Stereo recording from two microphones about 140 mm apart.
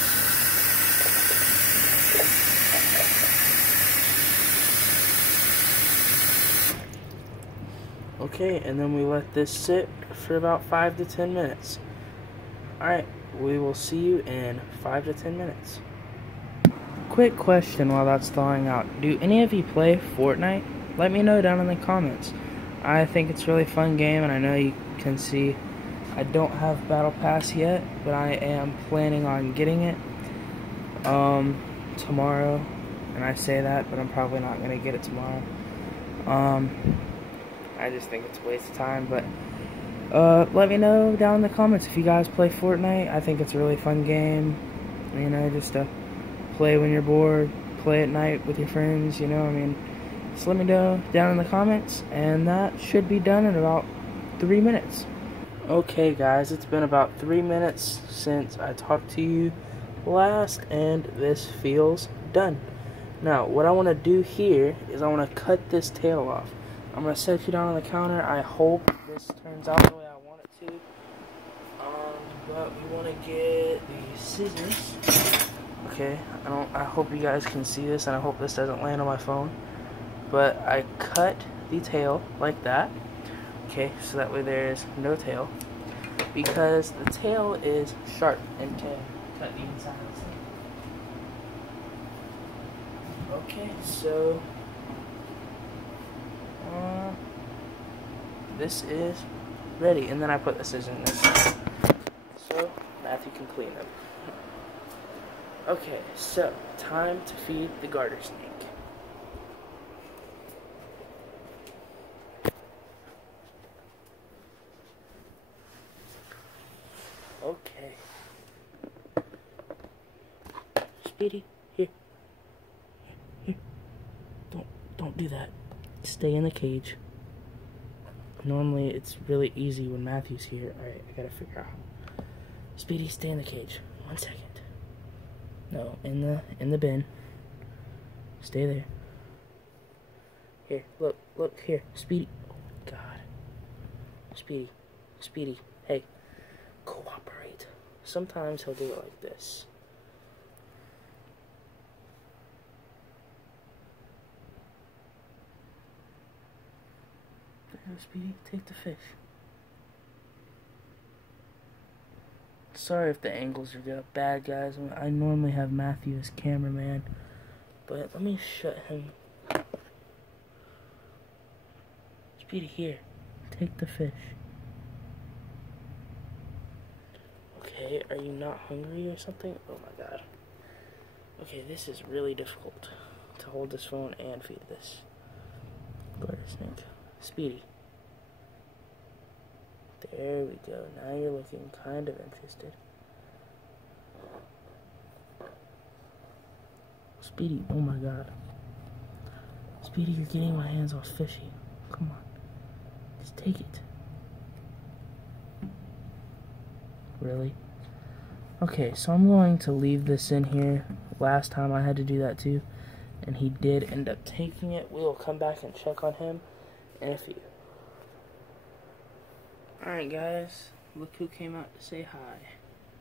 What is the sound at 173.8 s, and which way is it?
Speech, 5° right (ahead or behind).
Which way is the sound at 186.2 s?
30° left (ahead or behind).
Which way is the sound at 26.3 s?
20° left (ahead or behind).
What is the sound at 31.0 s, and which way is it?
Speech, 5° left (ahead or behind).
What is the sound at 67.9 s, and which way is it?
Speech, 25° right (ahead or behind).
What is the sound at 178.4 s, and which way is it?
Speech, 40° left (ahead or behind).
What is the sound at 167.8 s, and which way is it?
Speech, 30° left (ahead or behind).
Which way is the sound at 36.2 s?
20° left (ahead or behind).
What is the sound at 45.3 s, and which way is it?
Speech, 15° left (ahead or behind).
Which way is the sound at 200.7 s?
25° left (ahead or behind).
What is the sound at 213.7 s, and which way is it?
Speech, 30° left (ahead or behind).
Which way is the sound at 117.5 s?
20° left (ahead or behind).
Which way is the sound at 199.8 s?
20° left (ahead or behind).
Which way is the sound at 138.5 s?
25° left (ahead or behind).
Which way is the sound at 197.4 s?
25° left (ahead or behind).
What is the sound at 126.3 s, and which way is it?
Speech, 45° left (ahead or behind).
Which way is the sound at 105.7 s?
40° right (ahead or behind).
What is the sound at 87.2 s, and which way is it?
Speech, 30° right (ahead or behind).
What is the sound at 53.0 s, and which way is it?
Speech, 10° left (ahead or behind).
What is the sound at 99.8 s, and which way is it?
Speech, 10° right (ahead or behind).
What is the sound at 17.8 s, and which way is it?
Speech, 15° left (ahead or behind).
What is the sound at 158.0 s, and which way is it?
Speech, 10° left (ahead or behind).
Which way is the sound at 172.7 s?
45° left (ahead or behind).